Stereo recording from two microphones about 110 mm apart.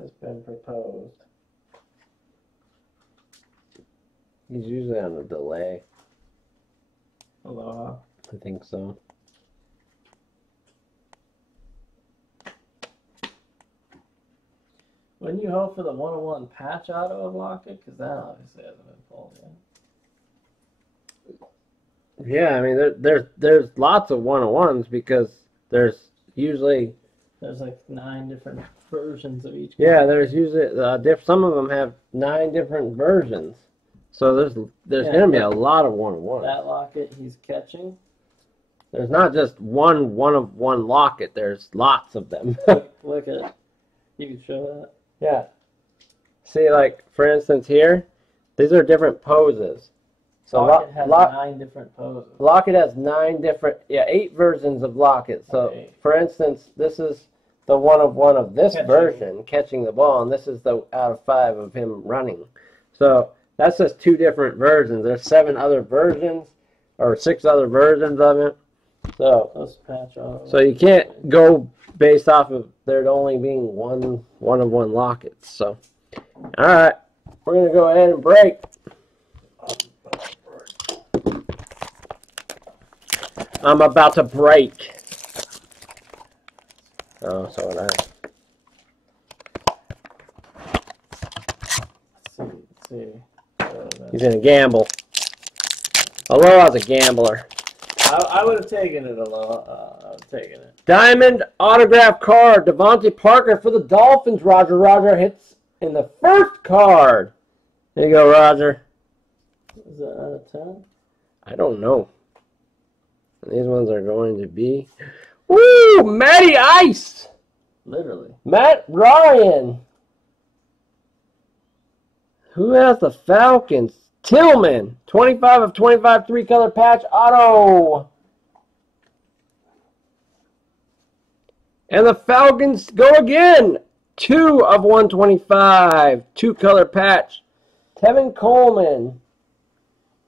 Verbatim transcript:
has been proposed. He's usually on a delay. Aloha? I think so. Wouldn't you hope for the one oh one patch auto unlock it? Because that obviously hasn't been pulled yet. Yeah, I mean, there, there's there's lots of one oh ones because there's usually... There's like nine different versions of each. Yeah, there's usually... Uh, diff, some of them have nine different versions. So there's there's yeah, going to be a lot of one oh ones. That locket he's catching. There's not just one one of one locket. There's lots of them. look, look at it. You can show that. Yeah. See, like, for instance here, these are different poses. So Locket has lock, nine different poses. Locket has nine different, yeah, eight versions of Locket. So, okay. For instance, this is the one of one of this catching. version, catching the ball, and this is the out of five of him running. So, that's just two different versions. There's seven other versions, or six other versions of it. So, so you can't go based off of there only being one one of one lockets. So, all right, we're gonna go ahead and break. I'm about to break. Oh, so would I. Let's see. Let's see. Uh, He's gonna gamble. Aloha's a gambler. I, I would have taken it, Aloha. Uh, I would have taken it. Diamond autograph card. Devontae Parker for the Dolphins. Roger Roger hits in the first card. There you go, Roger. Is that out of ten? I don't know. These ones are going to be... Woo! Matty Ice! Literally. Matt Ryan. Who has the Falcons? Tillman. twenty-five of twenty-five three-color patch auto. And the Falcons go again. two of one twenty-five. Two-color patch. Tevin Coleman.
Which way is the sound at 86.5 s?
20° right (ahead or behind).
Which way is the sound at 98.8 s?
20° right (ahead or behind).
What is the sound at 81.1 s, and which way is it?
Thunk, 45° right (ahead or behind).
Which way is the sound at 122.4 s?
5° left (ahead or behind).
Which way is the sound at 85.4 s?
Centre (ahead or behind).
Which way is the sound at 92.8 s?
10° left (ahead or behind).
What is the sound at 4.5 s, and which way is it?
Speech, centre (ahead or behind).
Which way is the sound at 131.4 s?
5° right (ahead or behind).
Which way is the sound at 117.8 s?
20° right (ahead or behind).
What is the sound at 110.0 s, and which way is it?
Speech, 25° right (ahead or behind).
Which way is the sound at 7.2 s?
25° right (ahead or behind).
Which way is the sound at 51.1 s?
15° right (ahead or behind).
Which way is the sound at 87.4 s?
20° right (ahead or behind).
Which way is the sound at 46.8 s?
10° right (ahead or behind).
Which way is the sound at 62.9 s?
15° right (ahead or behind).